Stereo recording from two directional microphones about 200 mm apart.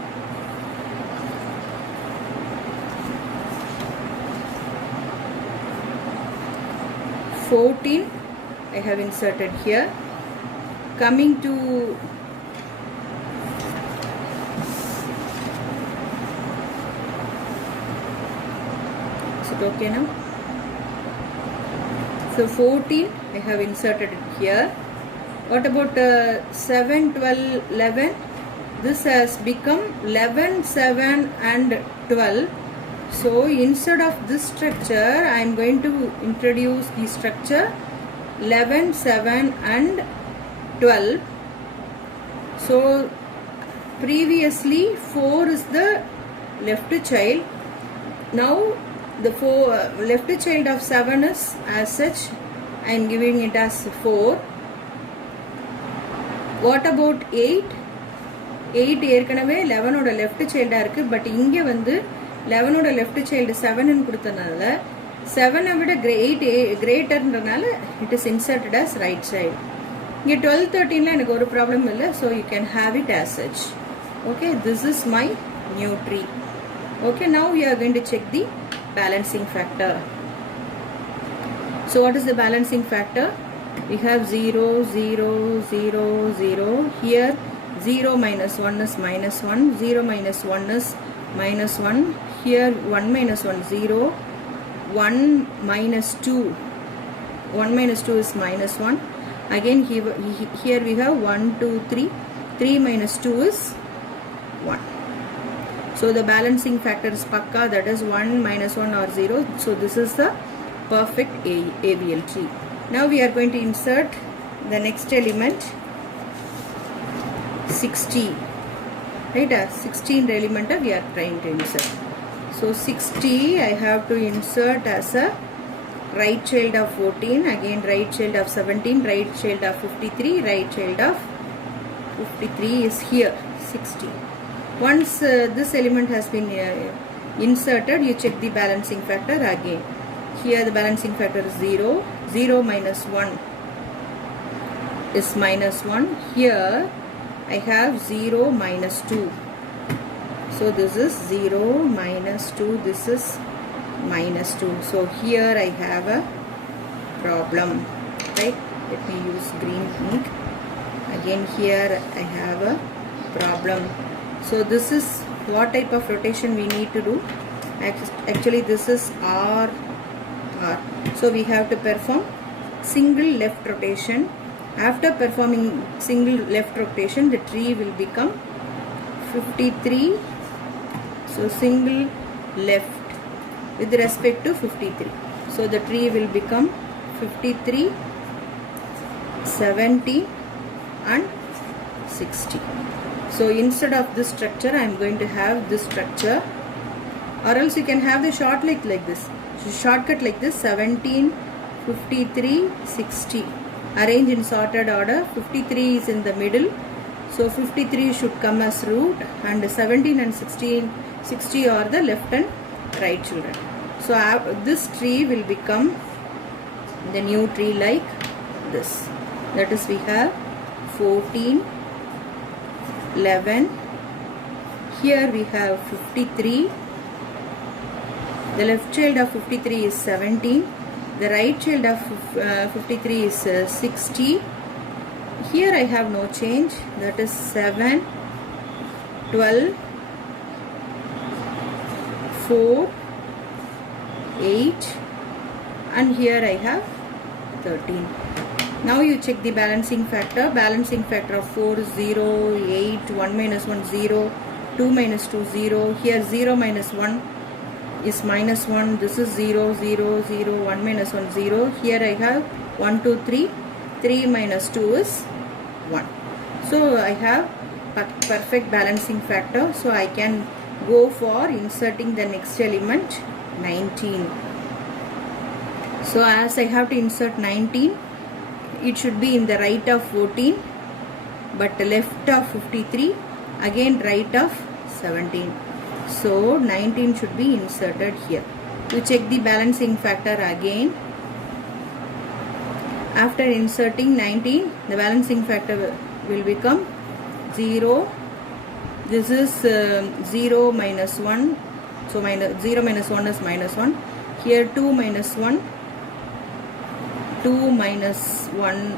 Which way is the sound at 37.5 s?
50° left (ahead or behind).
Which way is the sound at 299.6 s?
45° left (ahead or behind).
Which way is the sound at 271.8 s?
50° left (ahead or behind).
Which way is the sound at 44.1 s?
50° left (ahead or behind).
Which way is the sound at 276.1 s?
50° left (ahead or behind).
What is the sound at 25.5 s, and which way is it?
A woman's voice, 55° left (ahead or behind).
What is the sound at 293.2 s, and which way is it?
A woman's voice, 45° left (ahead or behind).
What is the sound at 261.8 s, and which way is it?
A woman's voice, 50° left (ahead or behind).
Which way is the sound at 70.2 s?
50° left (ahead or behind).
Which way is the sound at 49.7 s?
50° left (ahead or behind).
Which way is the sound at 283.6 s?
50° left (ahead or behind).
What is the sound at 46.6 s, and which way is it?
A woman's voice, 50° left (ahead or behind).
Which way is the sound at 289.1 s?
45° left (ahead or behind).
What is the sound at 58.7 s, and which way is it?
A woman's voice, 55° left (ahead or behind).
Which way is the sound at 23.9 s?
50° left (ahead or behind).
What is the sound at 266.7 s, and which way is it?
A woman's voice, 50° left (ahead or behind).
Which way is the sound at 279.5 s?
50° left (ahead or behind).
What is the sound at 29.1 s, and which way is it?
A woman's voice, 55° left (ahead or behind).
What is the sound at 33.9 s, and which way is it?
A woman's voice, 55° left (ahead or behind).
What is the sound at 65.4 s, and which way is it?
A woman's voice, 50° left (ahead or behind).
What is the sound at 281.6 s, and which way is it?
A woman's voice, 50° left (ahead or behind).